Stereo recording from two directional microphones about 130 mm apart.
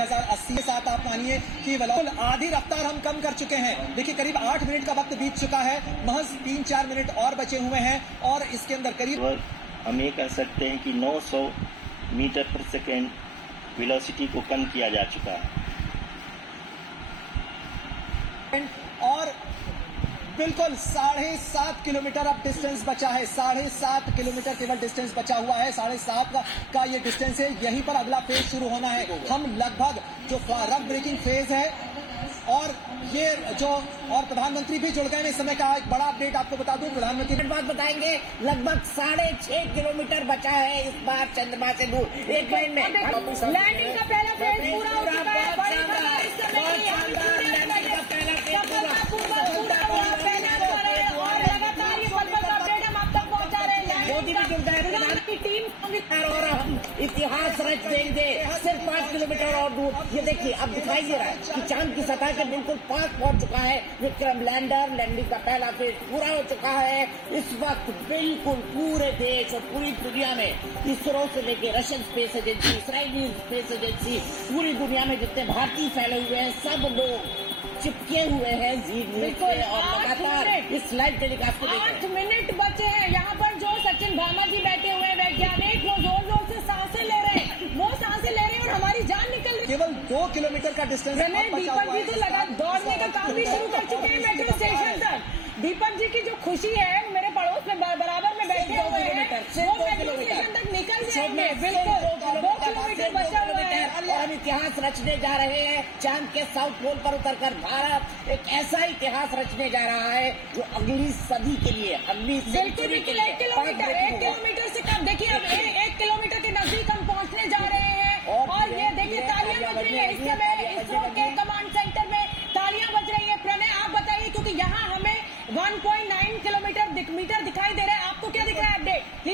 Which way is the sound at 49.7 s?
50° right (ahead or behind).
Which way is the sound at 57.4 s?
50° right (ahead or behind).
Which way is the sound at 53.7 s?
50° right (ahead or behind).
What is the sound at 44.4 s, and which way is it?
Chatter, 15° left (ahead or behind).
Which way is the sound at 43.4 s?
50° right (ahead or behind).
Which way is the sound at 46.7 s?
50° right (ahead or behind).